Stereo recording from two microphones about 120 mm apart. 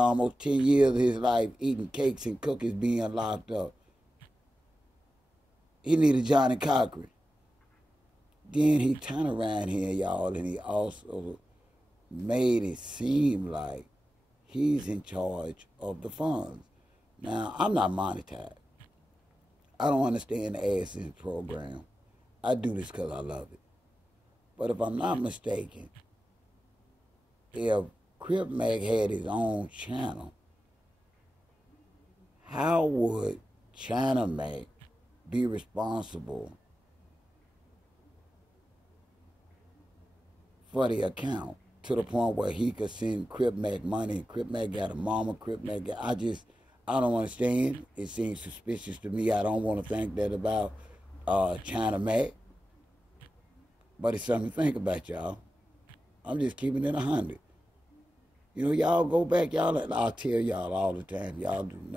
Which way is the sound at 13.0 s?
10° right (ahead or behind).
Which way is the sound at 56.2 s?
10° right (ahead or behind).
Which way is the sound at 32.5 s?
5° right (ahead or behind).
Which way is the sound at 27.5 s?
10° right (ahead or behind).